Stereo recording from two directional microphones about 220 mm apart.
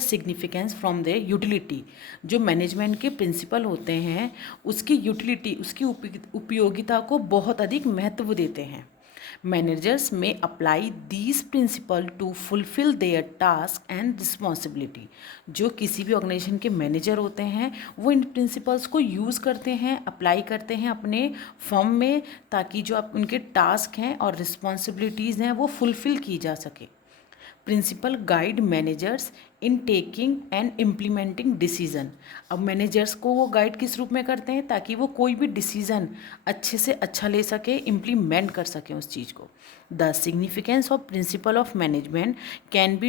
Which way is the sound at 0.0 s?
40° left (ahead or behind).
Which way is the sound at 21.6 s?
40° left (ahead or behind).